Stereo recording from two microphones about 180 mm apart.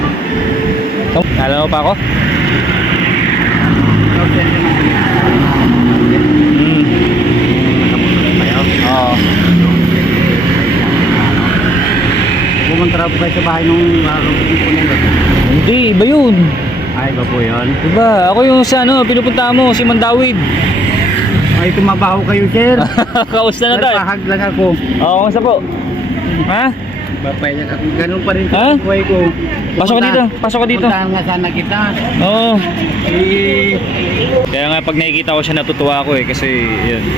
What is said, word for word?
So, alam mo pa ako? Hmm. Oo. Pumunta po kayo sa bahay nung araw-araw po nila. Hindi, iba yun. Ay, iba po yun? Iba, ako yung sa ano, pinupunta mo, si Mandawid. Ay, tumabaho kayo, sir. Kaus na na tayo. Pahag lang ako. Oo, kung sa po. Ha? Bapay ako. Ganun pa rin sa buhay ko. Pasok ka dito, pasok ka dito. Puntahan nga sana kita. Oo. Eh... Kaya nga pag nakikita ko siya natutuwa ako eh, kasi yun.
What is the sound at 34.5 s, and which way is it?
Speech, 30° left (ahead or behind).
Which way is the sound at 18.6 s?
20° left (ahead or behind).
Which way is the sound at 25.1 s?
40° left (ahead or behind).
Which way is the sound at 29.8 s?
45° left (ahead or behind).